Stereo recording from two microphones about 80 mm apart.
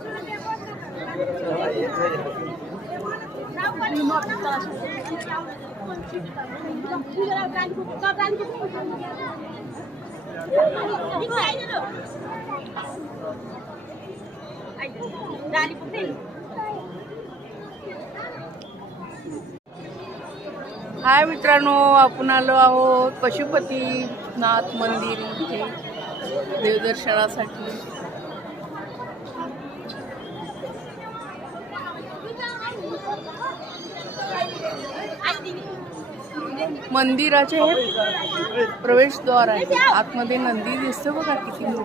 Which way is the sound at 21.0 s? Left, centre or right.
Right.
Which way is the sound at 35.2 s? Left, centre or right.
Centre.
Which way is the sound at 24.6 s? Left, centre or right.
Right.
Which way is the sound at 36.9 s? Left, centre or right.
Right.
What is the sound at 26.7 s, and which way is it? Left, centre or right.
A woman's voice, right.